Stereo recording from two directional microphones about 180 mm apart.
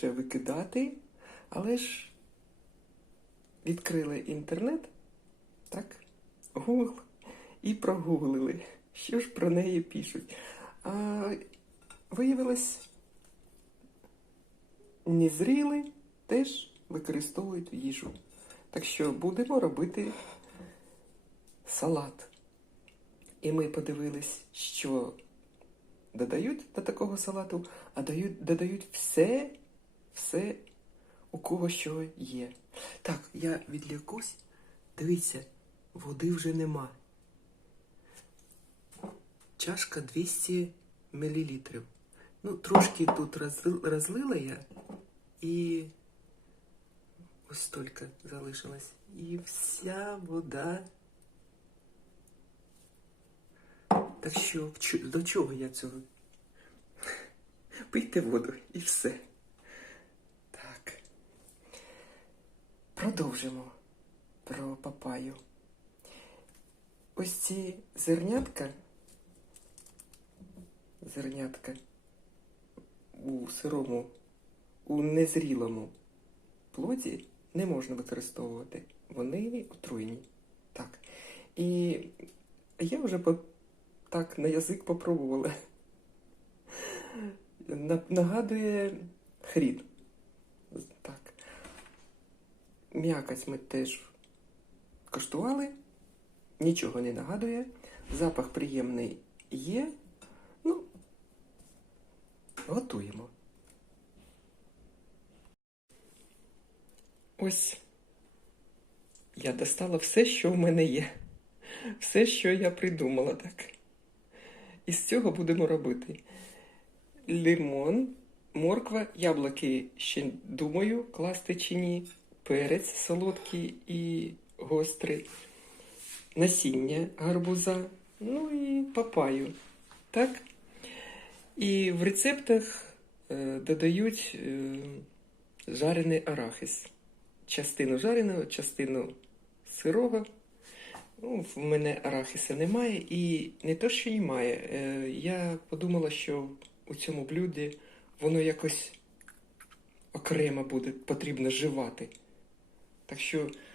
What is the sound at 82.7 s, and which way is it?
Speech, 10° right (ahead or behind).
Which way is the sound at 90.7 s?
10° right (ahead or behind).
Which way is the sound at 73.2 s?
10° right (ahead or behind).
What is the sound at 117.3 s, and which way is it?
Speech, 10° left (ahead or behind).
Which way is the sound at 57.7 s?
15° right (ahead or behind).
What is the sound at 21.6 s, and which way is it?
Speech, 10° right (ahead or behind).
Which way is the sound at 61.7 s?
10° right (ahead or behind).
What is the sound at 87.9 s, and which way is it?
Speech, 10° right (ahead or behind).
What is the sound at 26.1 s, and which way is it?
Speech, 10° right (ahead or behind).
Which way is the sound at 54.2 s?
15° right (ahead or behind).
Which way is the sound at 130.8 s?
10° left (ahead or behind).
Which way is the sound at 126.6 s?
5° left (ahead or behind).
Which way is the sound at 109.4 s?
10° left (ahead or behind).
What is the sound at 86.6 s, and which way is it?
Gasp, 10° right (ahead or behind).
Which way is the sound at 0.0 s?
10° right (ahead or behind).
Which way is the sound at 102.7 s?
10° right (ahead or behind).